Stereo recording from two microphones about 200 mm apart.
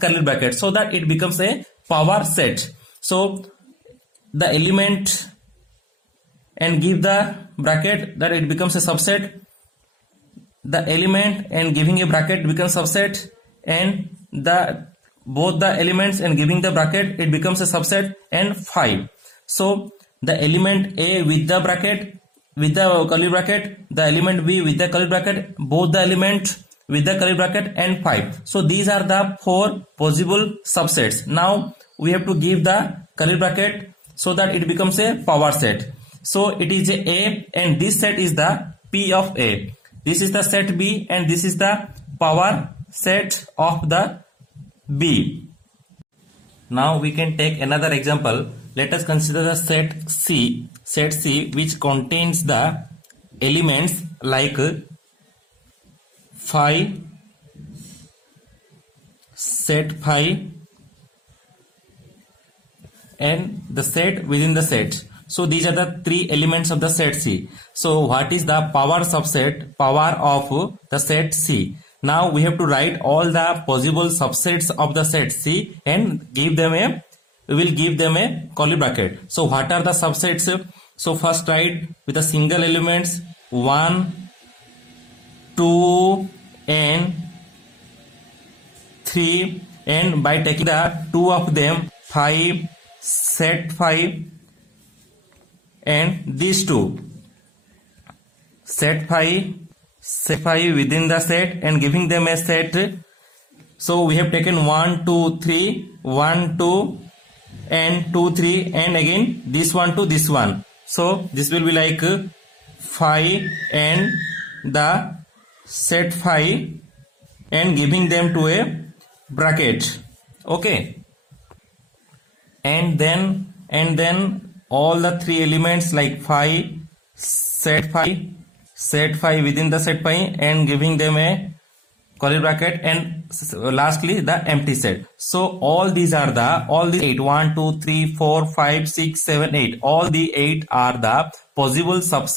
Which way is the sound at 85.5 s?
20° left (ahead or behind).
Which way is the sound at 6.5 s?
20° left (ahead or behind).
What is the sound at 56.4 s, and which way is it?
Speech, 25° left (ahead or behind).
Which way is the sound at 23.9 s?
15° left (ahead or behind).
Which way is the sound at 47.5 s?
10° left (ahead or behind).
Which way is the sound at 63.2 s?
20° left (ahead or behind).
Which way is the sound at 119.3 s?
20° left (ahead or behind).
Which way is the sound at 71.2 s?
15° left (ahead or behind).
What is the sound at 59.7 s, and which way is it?
Speech, 25° left (ahead or behind).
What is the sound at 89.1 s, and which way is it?
Speech, 20° left (ahead or behind).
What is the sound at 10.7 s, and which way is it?
A man's voice, 15° left (ahead or behind).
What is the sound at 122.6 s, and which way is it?
A man's voice, 15° left (ahead or behind).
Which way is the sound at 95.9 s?
15° left (ahead or behind).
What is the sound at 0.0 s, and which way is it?
A man's voice, 15° left (ahead or behind).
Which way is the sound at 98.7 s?
15° left (ahead or behind).